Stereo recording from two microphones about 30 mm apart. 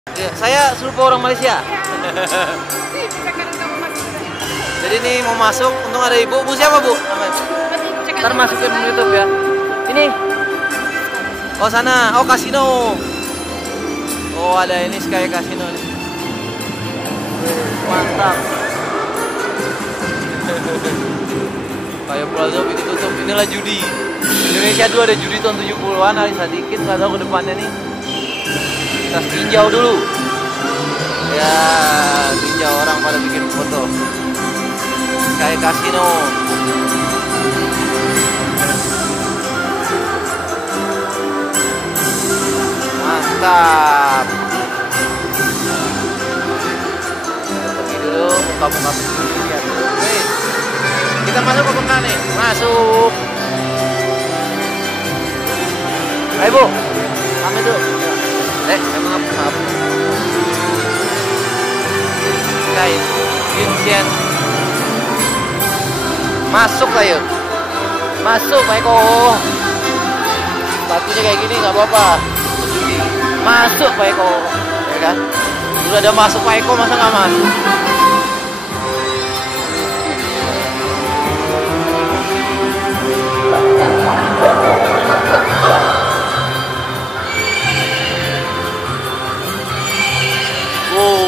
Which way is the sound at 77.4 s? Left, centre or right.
Right.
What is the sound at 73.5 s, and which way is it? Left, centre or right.
Music, right.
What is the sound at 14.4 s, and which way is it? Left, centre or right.
Speech, centre.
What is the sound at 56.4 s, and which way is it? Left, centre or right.
Speech, right.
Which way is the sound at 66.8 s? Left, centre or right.
Right.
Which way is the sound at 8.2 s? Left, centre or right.
Right.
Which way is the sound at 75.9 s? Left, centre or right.
Right.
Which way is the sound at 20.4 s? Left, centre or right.
Centre.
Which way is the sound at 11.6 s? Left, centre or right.
Centre.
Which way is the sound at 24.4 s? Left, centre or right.
Right.